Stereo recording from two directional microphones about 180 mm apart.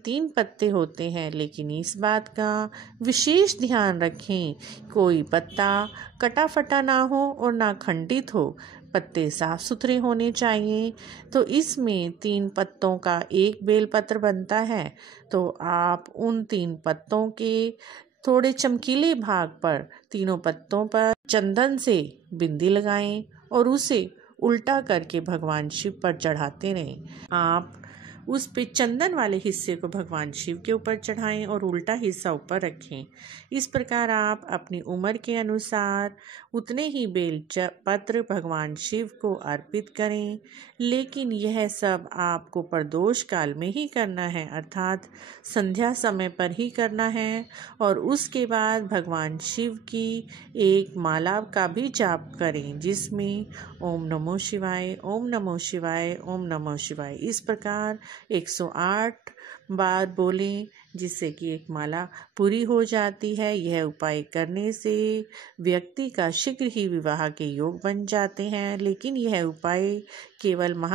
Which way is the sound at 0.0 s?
25° right (ahead or behind).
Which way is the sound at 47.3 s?
25° right (ahead or behind).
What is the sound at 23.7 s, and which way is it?
A woman's voice, 25° right (ahead or behind).